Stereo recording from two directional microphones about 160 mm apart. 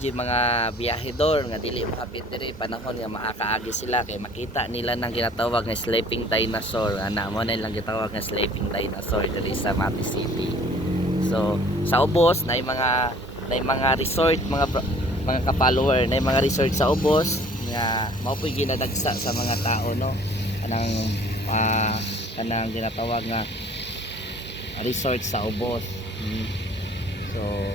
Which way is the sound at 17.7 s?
25° left (ahead or behind).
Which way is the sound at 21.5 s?
45° left (ahead or behind).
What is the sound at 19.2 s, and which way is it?
Speech, 75° left (ahead or behind).